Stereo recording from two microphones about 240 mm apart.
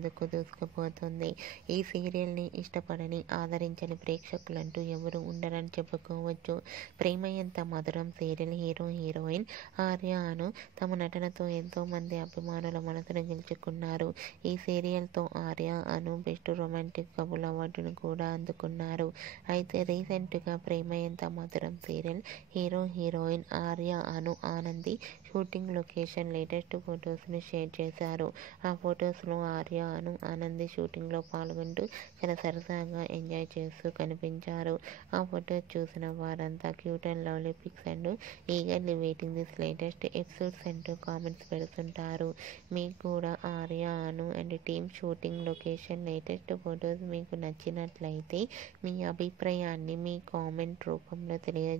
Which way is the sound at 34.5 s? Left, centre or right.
Right.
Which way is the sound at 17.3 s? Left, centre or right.
Right.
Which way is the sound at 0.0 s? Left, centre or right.
Right.